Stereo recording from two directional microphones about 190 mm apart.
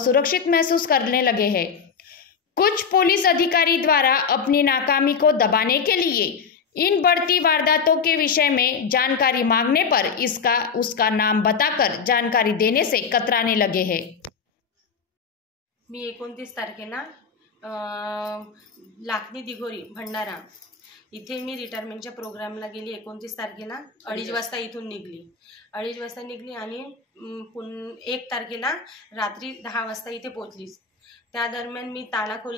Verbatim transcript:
सुरक्षित महसूस करने लगे हैं। कुछ पुलिस अधिकारी द्वारा अपनी नाकामी को दबाने के लिए इन बढ़ती वारदातों के विषय में जानकारी मांगने पर इसका उसका नाम बताकर जानकारी देने से कतराने लगे हैं। मी एकोणतीस तारखेला लाखनी दिघोरी भंडारा इथे मी रिटायरमेंटच्या प्रोग्रामला गेली। एकोणतीस तारखेला अडीच वाजता इथून निघली अडीच वाजता निघली आणि पुन एक तारखेला रात्री दहा वाजता इथे पोहोचली। त्या दरम्यान मी ताला खोल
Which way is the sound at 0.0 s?
50° left (ahead or behind).